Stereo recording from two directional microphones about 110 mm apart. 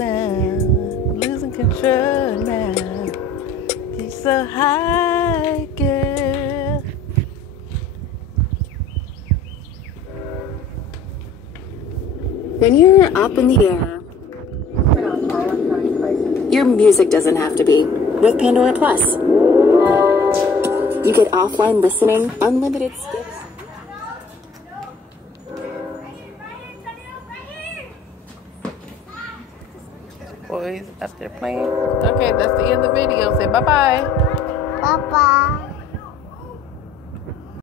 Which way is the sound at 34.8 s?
5° right (ahead or behind).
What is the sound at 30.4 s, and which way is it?
Speech, centre (ahead or behind).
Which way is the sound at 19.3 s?
20° right (ahead or behind).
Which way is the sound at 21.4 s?
40° right (ahead or behind).